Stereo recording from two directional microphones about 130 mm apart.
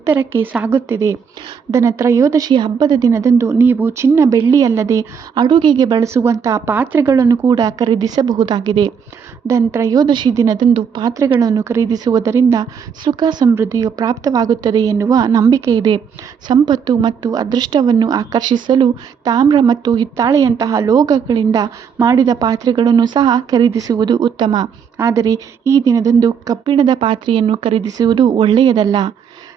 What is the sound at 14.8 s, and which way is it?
A woman's voice, 25° right (ahead or behind).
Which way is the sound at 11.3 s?
25° right (ahead or behind).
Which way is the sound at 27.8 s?
30° right (ahead or behind).